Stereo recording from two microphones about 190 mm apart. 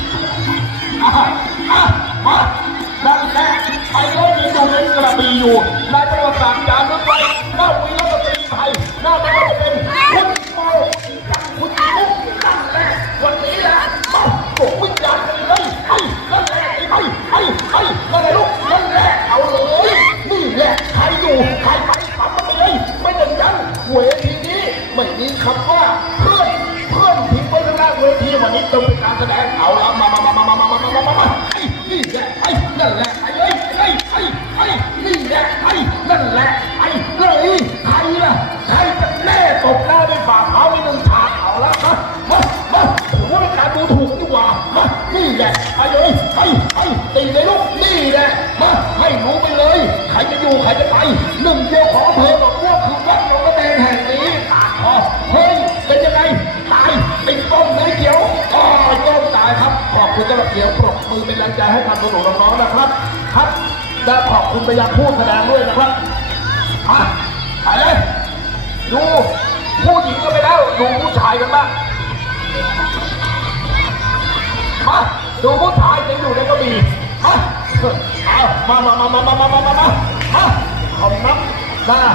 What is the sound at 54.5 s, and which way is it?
Music, 55° left (ahead or behind).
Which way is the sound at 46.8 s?
50° left (ahead or behind).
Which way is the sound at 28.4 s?
50° left (ahead or behind).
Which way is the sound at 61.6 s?
50° left (ahead or behind).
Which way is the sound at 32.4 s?
60° left (ahead or behind).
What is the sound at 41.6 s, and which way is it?
Music, 45° left (ahead or behind).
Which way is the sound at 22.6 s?
45° left (ahead or behind).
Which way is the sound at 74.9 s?
25° left (ahead or behind).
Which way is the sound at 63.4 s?
45° left (ahead or behind).